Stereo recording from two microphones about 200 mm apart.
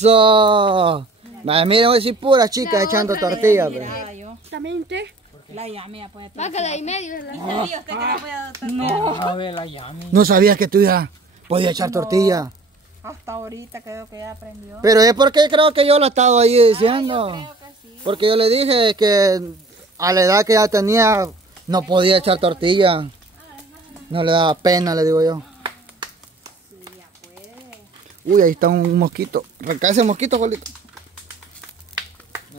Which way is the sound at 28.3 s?
45° right (ahead or behind).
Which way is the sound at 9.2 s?
20° left (ahead or behind).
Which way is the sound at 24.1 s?
25° right (ahead or behind).